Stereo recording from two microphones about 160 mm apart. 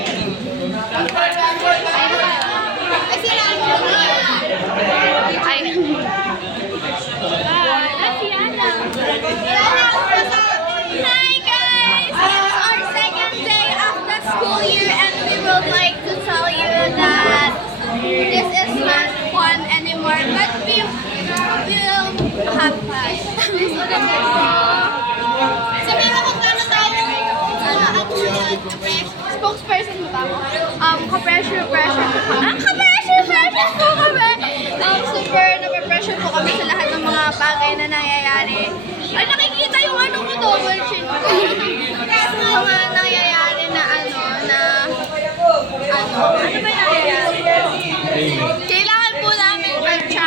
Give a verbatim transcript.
Spokesperson mo ba? Um, ka-pressure, pressure po kami. Ah, ka-pressure, pressure po kami! Um, super na-pressure po kami sa lahat ng mga bagay na nangyayari. Ay, nakikita yung ano ko, double chin ko. Sa mga nangyayari na ano, na... Ano? Ano ba nangyayari? Kailangan po namin mag-chat.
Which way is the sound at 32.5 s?
5° left (ahead or behind).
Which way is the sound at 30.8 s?
10° left (ahead or behind).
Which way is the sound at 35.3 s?
65° left (ahead or behind).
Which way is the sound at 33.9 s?
25° left (ahead or behind).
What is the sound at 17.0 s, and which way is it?
Music, 10° right (ahead or behind).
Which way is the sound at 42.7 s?
20° left (ahead or behind).